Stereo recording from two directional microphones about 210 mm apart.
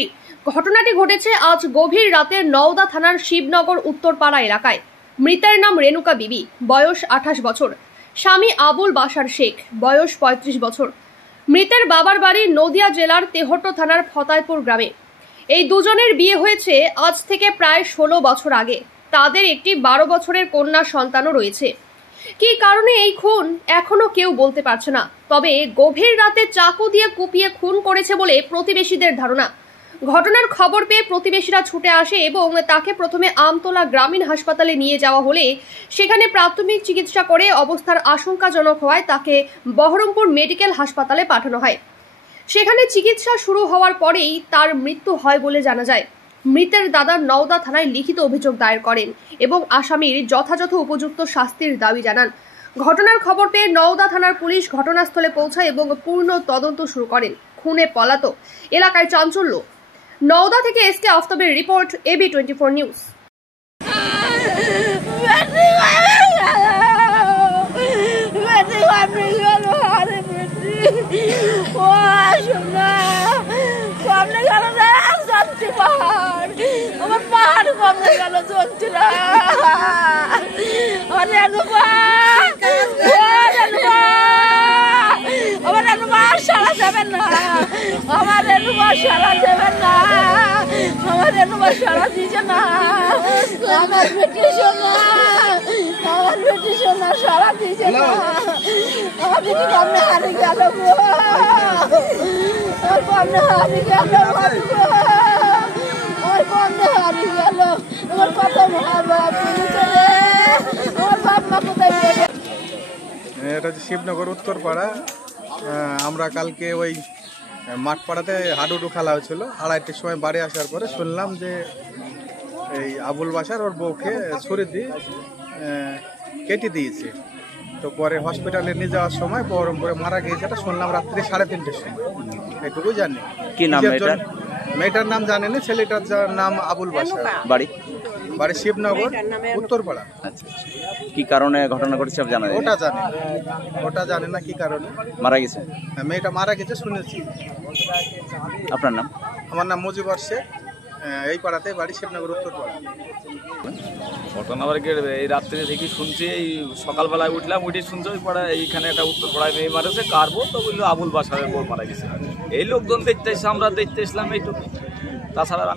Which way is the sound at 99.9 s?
15° left (ahead or behind).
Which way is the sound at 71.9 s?
5° right (ahead or behind).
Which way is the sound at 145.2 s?
10° left (ahead or behind).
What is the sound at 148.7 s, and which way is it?
Speech, 10° left (ahead or behind).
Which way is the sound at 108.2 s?
20° left (ahead or behind).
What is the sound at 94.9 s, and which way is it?
Baby cry, 20° left (ahead or behind).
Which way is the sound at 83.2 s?
5° left (ahead or behind).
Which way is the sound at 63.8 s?
5° right (ahead or behind).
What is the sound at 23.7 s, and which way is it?
A woman's voice, 10° left (ahead or behind).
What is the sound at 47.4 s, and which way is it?
A woman's voice, 10° left (ahead or behind).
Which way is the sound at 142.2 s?
10° left (ahead or behind).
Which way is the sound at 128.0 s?
Centre (ahead or behind).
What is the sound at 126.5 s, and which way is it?
Speech, centre (ahead or behind).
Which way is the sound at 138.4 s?
Centre (ahead or behind).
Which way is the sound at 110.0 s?
15° left (ahead or behind).